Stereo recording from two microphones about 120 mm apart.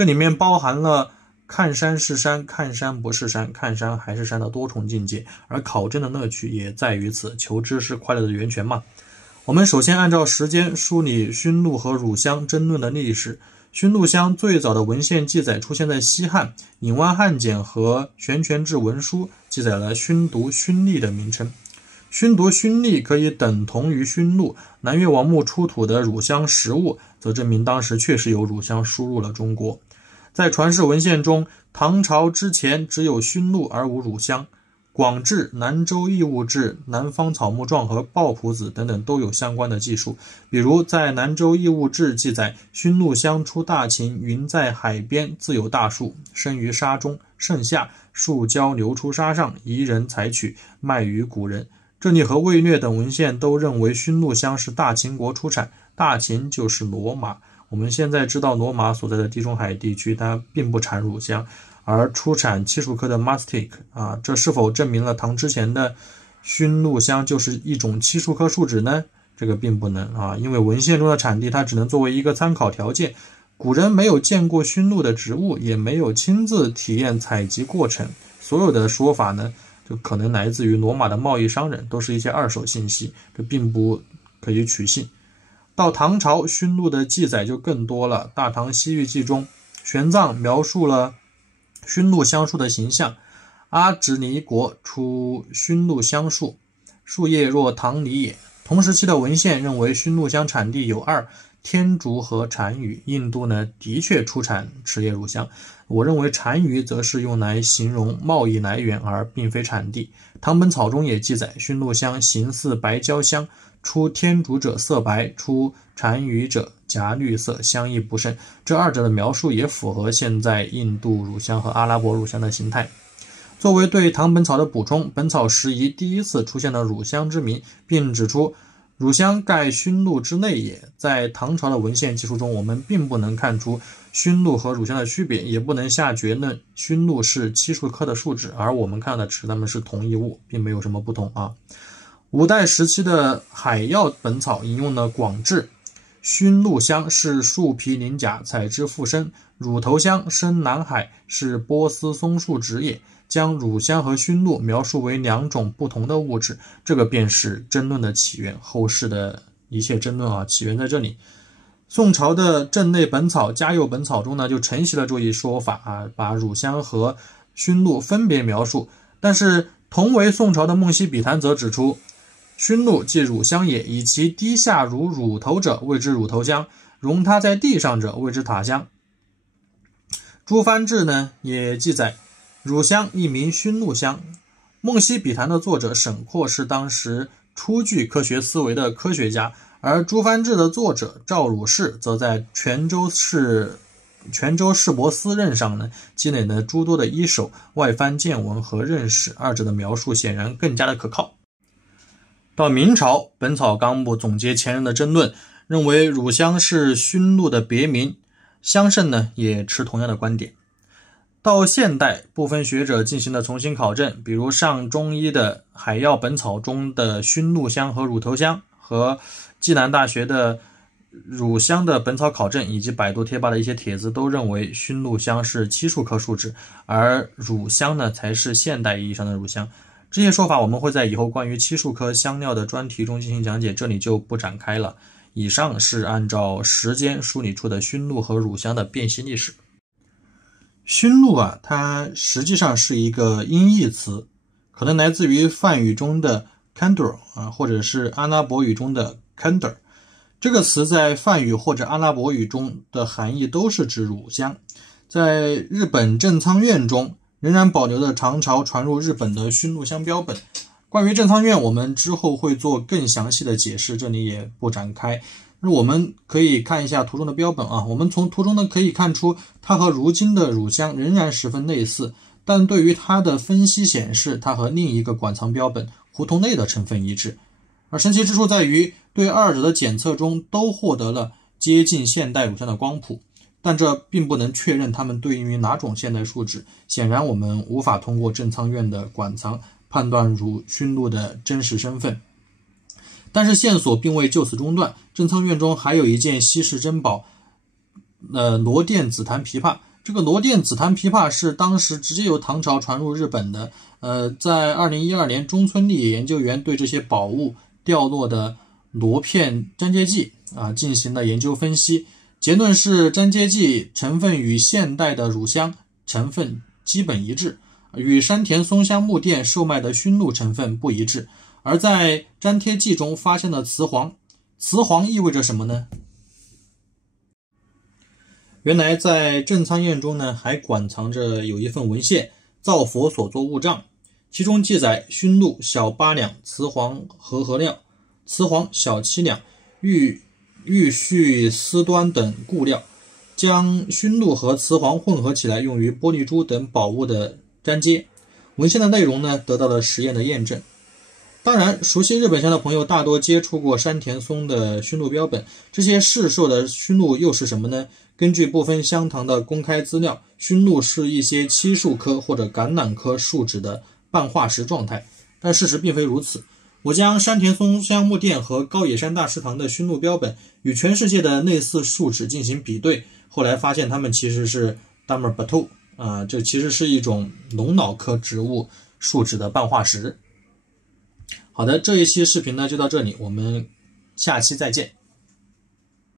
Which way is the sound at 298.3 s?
40° right (ahead or behind).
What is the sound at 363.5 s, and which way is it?
Speech, 40° right (ahead or behind).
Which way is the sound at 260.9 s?
10° right (ahead or behind).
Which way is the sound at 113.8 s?
35° right (ahead or behind).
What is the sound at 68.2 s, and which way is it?
Speech, 25° right (ahead or behind).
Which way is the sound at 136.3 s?
25° right (ahead or behind).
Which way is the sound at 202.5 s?
10° right (ahead or behind).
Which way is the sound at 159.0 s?
35° right (ahead or behind).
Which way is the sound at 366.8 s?
60° right (ahead or behind).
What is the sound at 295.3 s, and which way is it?
Speech, 40° right (ahead or behind).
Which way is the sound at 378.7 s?
25° right (ahead or behind).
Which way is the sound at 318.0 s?
45° right (ahead or behind).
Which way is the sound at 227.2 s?
15° right (ahead or behind).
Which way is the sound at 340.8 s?
35° right (ahead or behind).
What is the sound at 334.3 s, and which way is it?
Speech, 50° right (ahead or behind).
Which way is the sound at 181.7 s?
30° right (ahead or behind).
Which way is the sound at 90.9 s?
25° right (ahead or behind).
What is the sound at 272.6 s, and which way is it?
Speech, 35° right (ahead or behind).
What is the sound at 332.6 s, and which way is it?
Speech, 25° right (ahead or behind).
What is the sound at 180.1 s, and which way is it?
Speech, 30° right (ahead or behind).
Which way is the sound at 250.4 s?
40° right (ahead or behind).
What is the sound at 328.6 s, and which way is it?
Speech, 35° right (ahead or behind).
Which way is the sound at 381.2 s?
40° right (ahead or behind).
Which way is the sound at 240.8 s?
30° right (ahead or behind).